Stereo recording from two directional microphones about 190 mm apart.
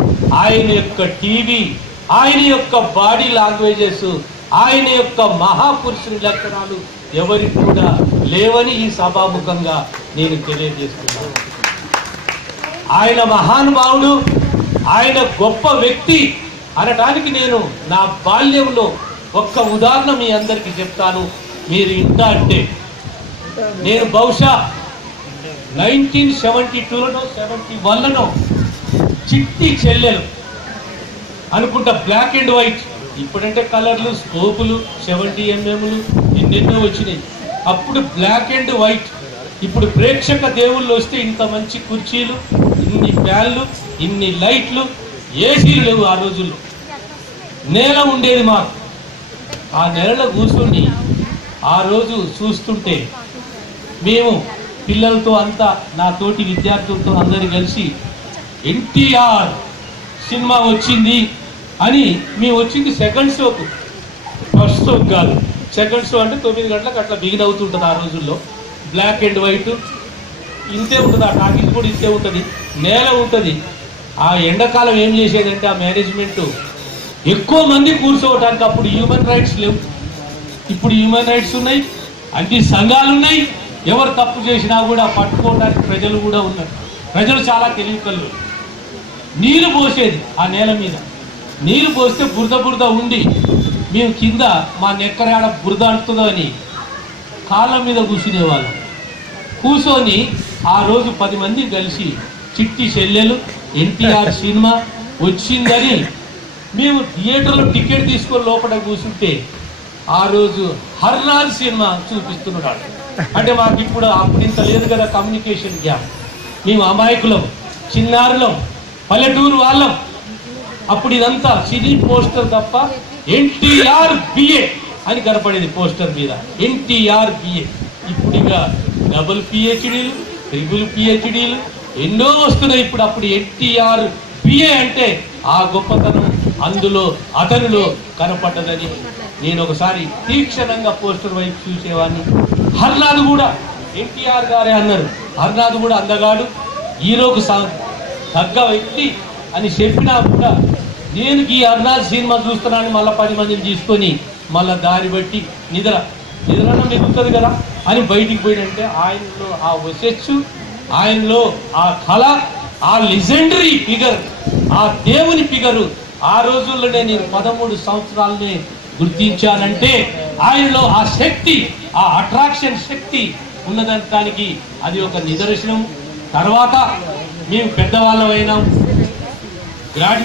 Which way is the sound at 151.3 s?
30° left (ahead or behind).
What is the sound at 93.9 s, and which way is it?
A man's voice, 30° left (ahead or behind).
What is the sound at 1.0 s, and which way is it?
A man's voice, 25° left (ahead or behind).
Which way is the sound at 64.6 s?
30° left (ahead or behind).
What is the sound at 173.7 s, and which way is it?
A man's voice, 30° left (ahead or behind).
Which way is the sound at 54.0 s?
30° left (ahead or behind).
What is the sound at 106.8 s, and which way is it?
A man's voice, 30° left (ahead or behind).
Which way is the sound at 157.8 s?
30° left (ahead or behind).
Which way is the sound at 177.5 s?
30° left (ahead or behind).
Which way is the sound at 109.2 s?
30° left (ahead or behind).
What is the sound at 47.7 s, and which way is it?
A man's voice, 30° left (ahead or behind).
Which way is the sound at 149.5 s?
30° left (ahead or behind).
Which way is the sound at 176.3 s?
30° left (ahead or behind).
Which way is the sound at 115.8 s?
25° left (ahead or behind).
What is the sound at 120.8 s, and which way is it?
A man's voice, 30° left (ahead or behind).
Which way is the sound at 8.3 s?
25° left (ahead or behind).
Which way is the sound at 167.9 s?
25° left (ahead or behind).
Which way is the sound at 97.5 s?
25° left (ahead or behind).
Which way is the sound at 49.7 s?
30° left (ahead or behind).